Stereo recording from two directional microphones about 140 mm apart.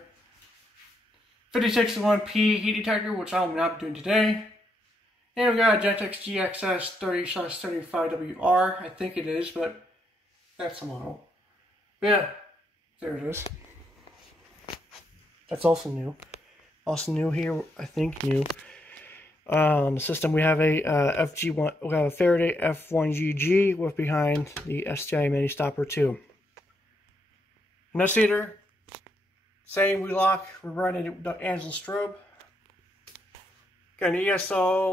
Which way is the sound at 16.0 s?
15° right (ahead or behind).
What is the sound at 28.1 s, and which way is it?
Speech, 10° left (ahead or behind).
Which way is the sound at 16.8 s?
5° left (ahead or behind).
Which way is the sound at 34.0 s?
10° left (ahead or behind).